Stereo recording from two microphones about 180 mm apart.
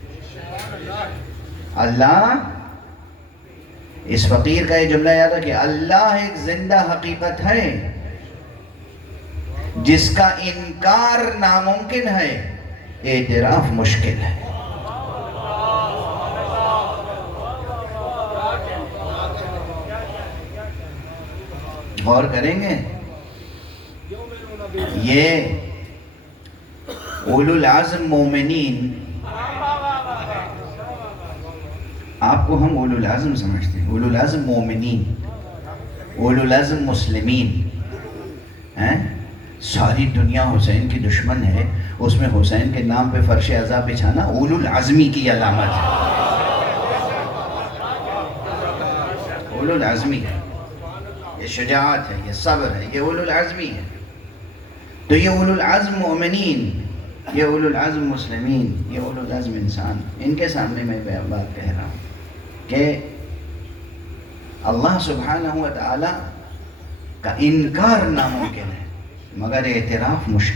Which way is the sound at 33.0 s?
35° left (ahead or behind).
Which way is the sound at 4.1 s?
35° left (ahead or behind).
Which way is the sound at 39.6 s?
35° left (ahead or behind).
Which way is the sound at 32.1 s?
35° left (ahead or behind).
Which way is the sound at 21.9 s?
35° left (ahead or behind).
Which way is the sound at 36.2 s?
35° left (ahead or behind).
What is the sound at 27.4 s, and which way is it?
A man's voice, 35° left (ahead or behind).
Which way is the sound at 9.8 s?
35° left (ahead or behind).